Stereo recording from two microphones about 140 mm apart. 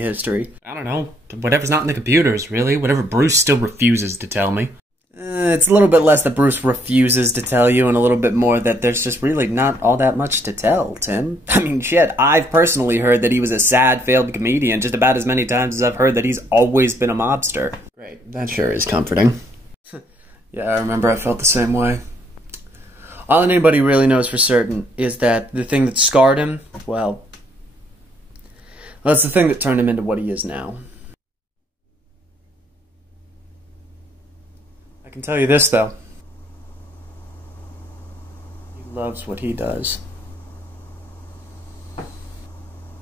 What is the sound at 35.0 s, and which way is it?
Speech, 15° right (ahead or behind).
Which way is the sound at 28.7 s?
10° right (ahead or behind).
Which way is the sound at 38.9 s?
15° right (ahead or behind).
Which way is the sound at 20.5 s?
15° right (ahead or behind).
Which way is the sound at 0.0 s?
10° right (ahead or behind).